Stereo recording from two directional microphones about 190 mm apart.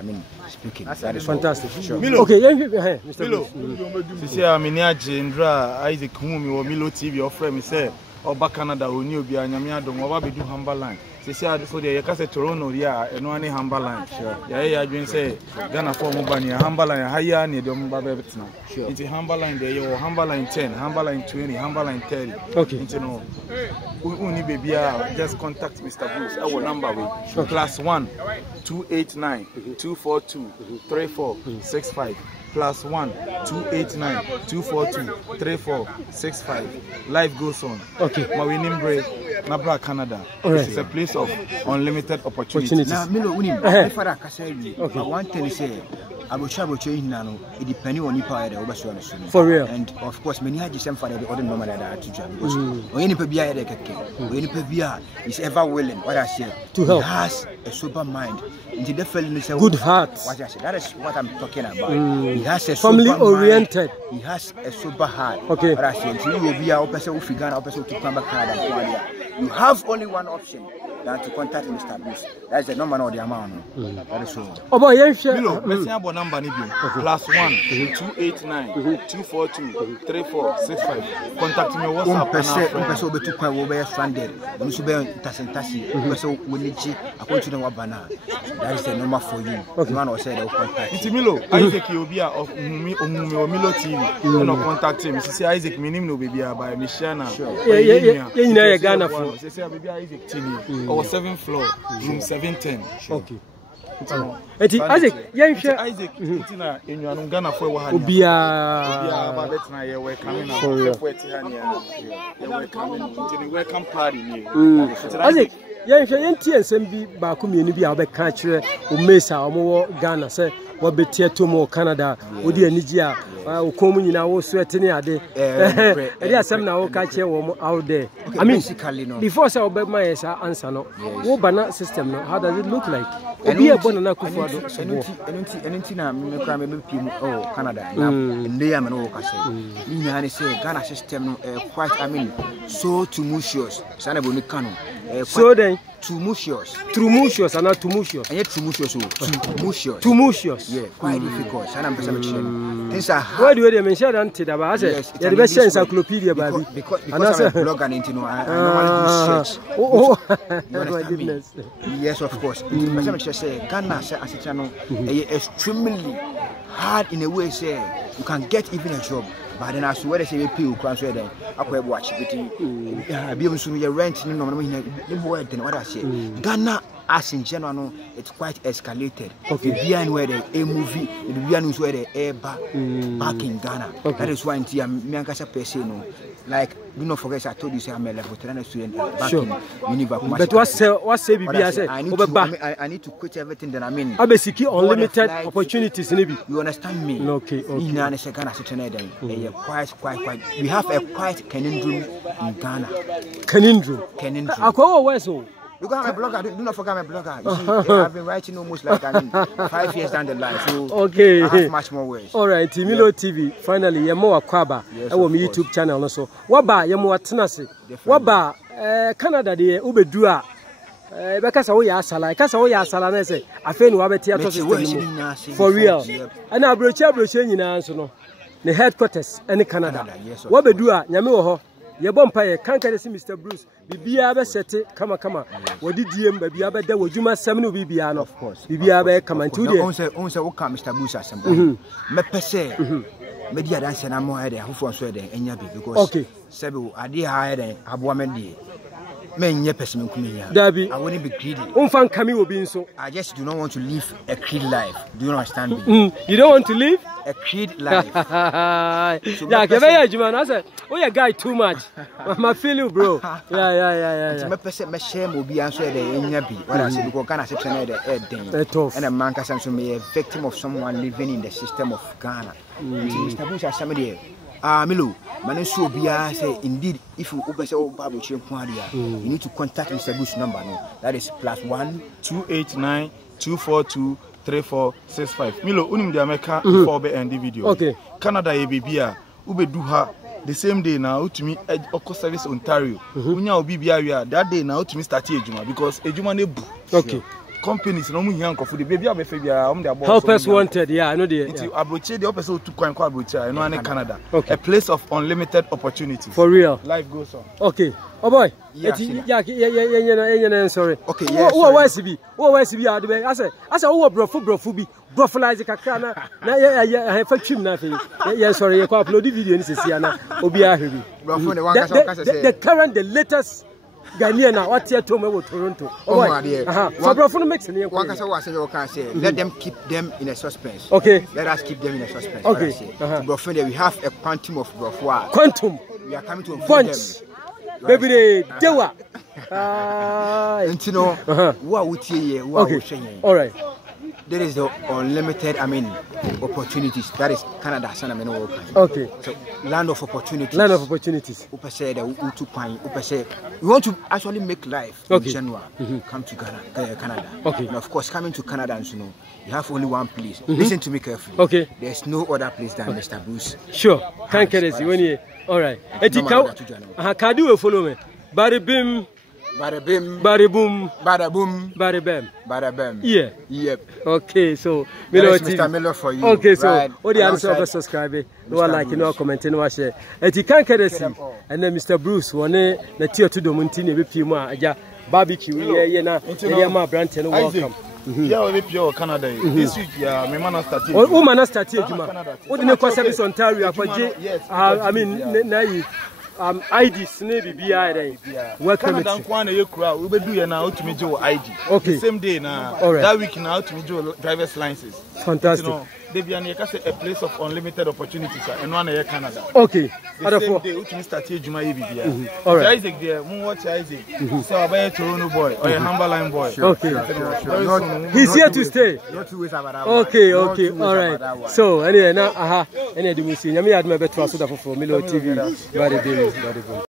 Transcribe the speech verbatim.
I mean, speaking. That's that is fantastic. Sure. Milo. Okay, yeah, yeah, Mister Milo. Sisi amini agenda Isaac Humi or Milo T V your friend me say Oba Canada o ni obi anyame adom oba bedu Hambaland. Sisi so dey ka say Toronto dia eno ani Hambaland. Sure. Yeah, yeah, adwin say Ghana for mo bani Hambaland higher ni dem ba betina. Sure. It's Hambaland there you Hambaland ten, Hambaland twenty, Hambaland thirty. Okay. You know. Uni baby just contact Mister Bruce. Our number we sure. Plus one two eight nine two four two three four six five plus one two eight nine two four two three four six five. Life goes on. Okay. Mawinimbre Nabra Canada. Right. This is a place of unlimited opportunities. Now, Milo Unim, if I can okay. I want to say I will travel change now. It depends on the power of for real. And of course, many had the same for the other normal that I to travel. Because when you pay a when you pay is ever willing, what I say, to help. He has a sober mind. Into the good heart. What I say, that is what I'm talking about. Mm. He has a family oriented. Mind. He has a sober heart. Okay. What I say, you will be our person who figure out person to come back Canada. You have only one option. Than to contact Mister Bruce. That's the number of the amount. Mm. That is all. Oh boy, yes, sure. Milo, let's say about number plus one two eight nine two four two three four six five. Contact me WhatsApp. Um, person, um, person will be too quiet. Will be stranded. When you should be tasentasi. Person will need you. According to the wabana. That is the number for you. Okay. Man will say they will contact. It's Milo. Isaac will be of Mumi or Milo T V. You know, contact him. She say Isaac, my name no be by Michelle. Sure. Yeah, yeah, yeah. You know, Ghana for. She say baby Isaac T V. Our seventh floor, room seven ten. Okay. Eti Isaac, yeah, share Isaac. Eti na enyu Ghana for wa hania. Obia. Obia ba bet na ye welcome na. For eti hania. Ye welcome. Eti welcome party ni. Isaac, yeah, share enti ensem bi ba ko mienu bi a obe ka kire o mesa o mo Ghana say what be tier to more Canada, would you Nigia, or coming in our sweating at the area some now catch out there. I mean, before I bet my answer, no, what banana system, how does it look like? And be a banana for anything I'm crime oh, Canada, and they am an old castle. Meaning, say Ghana system quite, I mean, so tumultuous, Sanaboni Cano. So then, tumultuous, tumultuous, and not tumultuous, and yet tumultuous, tumultuous, tumultuous. Yeah, quite difficult. Things are hard. Why do you mention that? Yes, the best encyclopedia, baby. Because because I'm a blogger, and you know, I normally do search. Oh, my goodness. Yes, of course. But I say, Ghana as a channel, extremely hard in a way. Say you can get even a job. But then I swear they say we pay you transfer them. I could watch it. Be able to rent. No, no, no. Then what I say, Ghana as in general, it's quite escalated. Okay. Behind where the a movie, behind where the air back back in Ghana. Okay. That is why I'm Miankasa person. Like, do not forget, I told you say I'm a level ten student back sure. in Univac. But what's what's say I said? I need, to, I, I need to quit everything that I'm in. I basically unlimited opportunities. You understand me? Okay. Okay. In Ghana, mm. quite, quite, quite. We have a quite conundrum in Ghana. Conundrum. Conundrum. Akwa where so? Because I'm a blogger, do not forget I'm a blogger. You see, I've been writing almost like I mean five years down the line. So okay. I have much more ways. All right, Milo yeah. T V. Finally, you more Kwaba. Yes, I my YouTube channel also. What about you more Tenase? What about Canada? The Ubedua Eh, because we are sala, because we are sala, I say, I feel we have a theatre system for real. And I broach a broach in answer no. The headquarters in Canada. What we do, Yamu, your bumpire can't see Mister Bruce. Be ever set it, come on, come on. What did you be ever there? Would you must seven will be on, of course. Be ever come and two days. Also, come Mister Bruce as some. Me per se, media dance and I'm more there who from Sweden and Yabi because okay, Sebu, I did hire a woman. Men ye person coming Derby, I wouldn't be greedy. Unfan Kami will be so. I just do not want to live a creed life. Do you understand me? Mm. You don't want to live a creed life. Yeah, man, I said, oh, you guy too much. I feel you, bro. Yeah, yeah, yeah, yeah. My person, my shame will be answered in Yabi. What I said, because can accept another day. And a man can be a victim of someone living in the system of Ghana. Mister Bush has somebody. Ah, Milu, Manesu Bia say indeed, if you open your Bible, you need to contact Mister Bush number. No, that is plus one two eight nine two four two three four six five. Milo, unim the America for be end the video. Okay. Canada A B B A, ube do her the same day now to me Oko Service Ontario. Unya obi bia that day now to me start ejuma because ejuma nebu. Okay. Companies no mu hian kofo the baby abefebia am the help us wanted, yeah, I know the it aboche the person to kwan kwa aboche I know in Canada. Okay. A place of unlimited opportunities. For real. Life goes on. Okay. Oh boy. Yeah, yeah, yeah, yeah, yeah, sorry. Okay, yes. Who why C B? Who why C B are the I say I say who brofo brofo bi brofolize kakra na na yeah yeah fa twim na fe. Yeah, sorry, you can upload the video ni sesi na obi a heavy. Brofo the one ka say the current the latest Ghanaian now, what here to me with Toronto? Oh, my dear. So, bro, for mixing here, one can say, you can say, let them keep them in a suspense. Okay. Let us keep them in a suspense. Okay. Bro, we have a quantum of brofoir. Quantum. We are coming to inform them. Baby, they do what? And you know, what would you what would you all right. There is the unlimited, I mean, opportunities. That is Canada, San Ameno. Okay. So, land of opportunities. Land of opportunities. We want to actually make life okay. in general. Mm-hmm. Come to Ghana, Canada. Okay. And of course, coming to Canada, and you know, you have only one place. Mm-hmm. Listen to me carefully. Okay. There's no other place than okay. Mister Bruce. Sure. Can't get it. All right. Can you follow me? Bada bim. Bada bim, bada boom, bada boom, bada bam, bada bam. Yeah, yep. Okay, so Milo Mister Miller for you. Okay, so right. All the answer of subscribe, no like, no comment, no share. And he can't get it. And then Mister Bruce, one the tier to the Montini, Pima, Aja, barbecue, yeah, yeah, yeah, my brand, and welcome. Yeah, we pure Canada. This week, yeah, my man started. Oh, man started, Juma. What do you call Service Ontario for J? I mean, naive. Um, I D Snebby B I. Welcome. We will do now to me Joe I D. Okay. Same day now. All right. That week now to me Joe driver's licenses. Fantastic. You know, they be a place of unlimited opportunities and one year Canada. Okay. The same day we can start Juma A B B I. All right. Isaac there, Moon watch Isaac. So I buy a Toronto boy or a Humberline boy. Okay. He's here to stay. Okay. Okay. All right. So anyway, now aha. Anyway, we see. Yami had my better so that for Milo T V. Very good. Very good.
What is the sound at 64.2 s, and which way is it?
A man's voice, centre (ahead or behind).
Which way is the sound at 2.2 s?
25° right (ahead or behind).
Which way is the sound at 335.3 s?
15° right (ahead or behind).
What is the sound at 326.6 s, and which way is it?
A man's voice, 15° right (ahead or behind).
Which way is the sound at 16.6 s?
15° right (ahead or behind).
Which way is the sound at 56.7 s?
20° right (ahead or behind).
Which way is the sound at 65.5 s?
20° right (ahead or behind).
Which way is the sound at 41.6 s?
10° right (ahead or behind).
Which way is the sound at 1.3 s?
15° right (ahead or behind).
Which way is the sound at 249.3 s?
5° left (ahead or behind).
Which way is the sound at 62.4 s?
Centre (ahead or behind).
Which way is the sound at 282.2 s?
10° right (ahead or behind).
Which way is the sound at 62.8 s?
20° right (ahead or behind).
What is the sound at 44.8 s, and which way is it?
Speech, 15° right (ahead or behind).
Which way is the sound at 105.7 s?
15° right (ahead or behind).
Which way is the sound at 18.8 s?
35° left (ahead or behind).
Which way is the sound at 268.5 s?
15° right (ahead or behind).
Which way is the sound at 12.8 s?
15° right (ahead or behind).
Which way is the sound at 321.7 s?
15° right (ahead or behind).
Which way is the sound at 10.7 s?
15° right (ahead or behind).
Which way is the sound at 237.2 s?
20° right (ahead or behind).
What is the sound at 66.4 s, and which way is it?
A man's voice, 5° left (ahead or behind).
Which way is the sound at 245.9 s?
20° right (ahead or behind).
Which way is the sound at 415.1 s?
15° left (ahead or behind).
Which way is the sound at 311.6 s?
15° right (ahead or behind).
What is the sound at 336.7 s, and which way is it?
Speech, 15° right (ahead or behind).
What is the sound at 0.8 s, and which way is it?
Speech, centre (ahead or behind).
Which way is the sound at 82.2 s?
5° left (ahead or behind).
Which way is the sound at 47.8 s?
Centre (ahead or behind).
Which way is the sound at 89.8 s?
15° right (ahead or behind).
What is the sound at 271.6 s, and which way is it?
A man's voice, 10° left (ahead or behind).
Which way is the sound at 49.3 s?
15° right (ahead or behind).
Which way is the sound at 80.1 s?
5° right (ahead or behind).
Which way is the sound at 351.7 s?
Centre (ahead or behind).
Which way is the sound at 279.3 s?
15° left (ahead or behind).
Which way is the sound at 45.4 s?
Centre (ahead or behind).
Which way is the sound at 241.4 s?
15° right (ahead or behind).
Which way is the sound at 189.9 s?
5° left (ahead or behind).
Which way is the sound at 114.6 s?
15° right (ahead or behind).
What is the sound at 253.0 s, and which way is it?
Speech, centre (ahead or behind).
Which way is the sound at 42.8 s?
10° left (ahead or behind).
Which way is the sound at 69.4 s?
5° left (ahead or behind).